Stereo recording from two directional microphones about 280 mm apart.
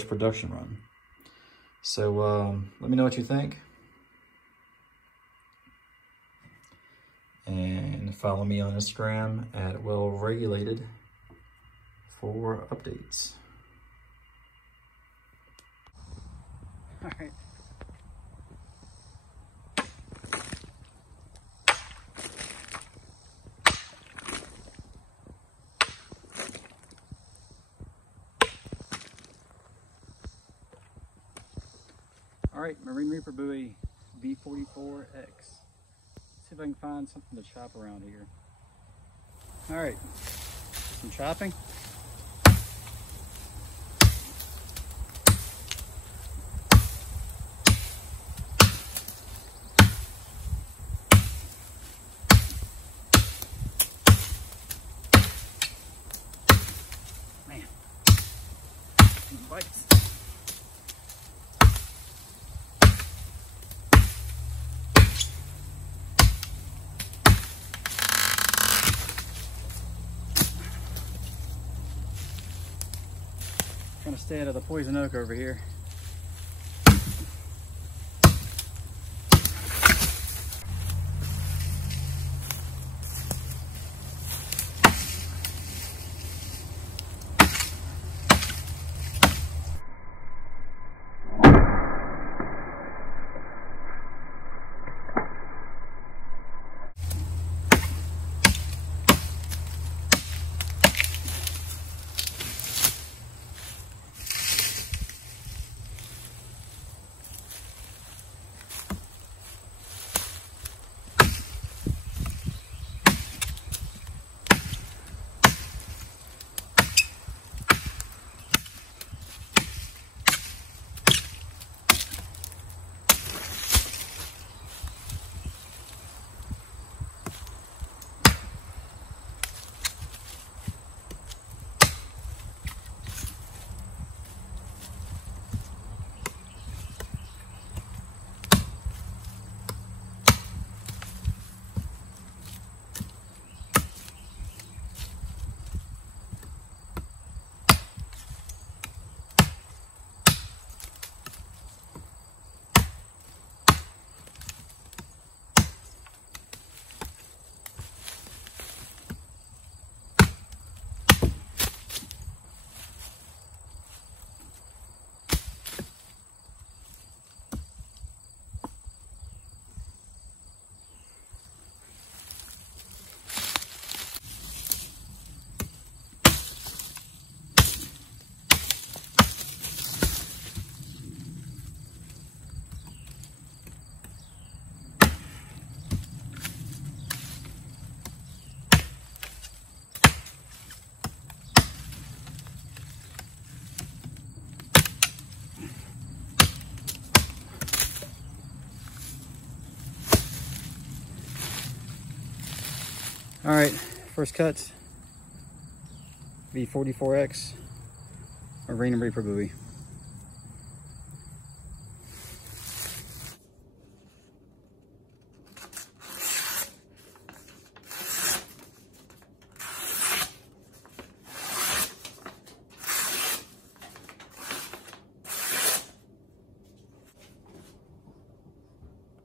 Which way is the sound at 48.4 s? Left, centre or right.
Centre.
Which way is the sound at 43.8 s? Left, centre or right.
Centre.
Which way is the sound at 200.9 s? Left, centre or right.
Centre.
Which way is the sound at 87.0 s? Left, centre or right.
Centre.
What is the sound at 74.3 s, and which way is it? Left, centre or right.
Speech, centre.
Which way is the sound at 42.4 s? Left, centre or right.
Centre.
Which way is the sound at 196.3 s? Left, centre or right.
Centre.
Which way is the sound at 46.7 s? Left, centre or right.
Centre.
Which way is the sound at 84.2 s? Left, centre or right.
Centre.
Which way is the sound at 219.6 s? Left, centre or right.
Centre.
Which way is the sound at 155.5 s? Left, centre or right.
Centre.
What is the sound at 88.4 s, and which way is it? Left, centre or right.
Chop, left.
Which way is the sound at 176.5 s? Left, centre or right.
Centre.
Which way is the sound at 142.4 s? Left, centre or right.
Centre.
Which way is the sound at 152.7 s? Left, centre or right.
Centre.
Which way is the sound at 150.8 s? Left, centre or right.
Centre.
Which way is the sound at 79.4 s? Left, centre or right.
Centre.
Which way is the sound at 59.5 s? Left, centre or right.
Centre.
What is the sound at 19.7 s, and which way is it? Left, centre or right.
Chop, centre.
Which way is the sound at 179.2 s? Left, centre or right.
Centre.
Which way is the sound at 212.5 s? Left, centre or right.
Centre.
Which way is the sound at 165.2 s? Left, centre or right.
Centre.